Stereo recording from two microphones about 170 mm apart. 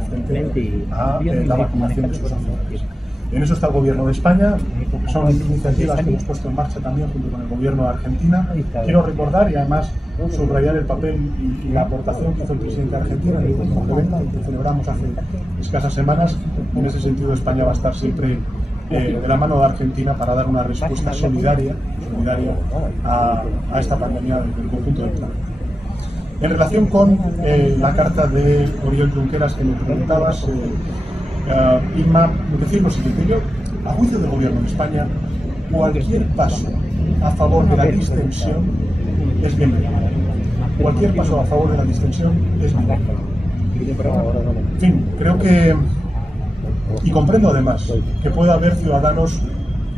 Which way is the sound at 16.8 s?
45° right (ahead or behind).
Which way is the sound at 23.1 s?
40° right (ahead or behind).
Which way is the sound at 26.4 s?
40° right (ahead or behind).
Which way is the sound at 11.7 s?
40° right (ahead or behind).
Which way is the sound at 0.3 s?
Centre (ahead or behind).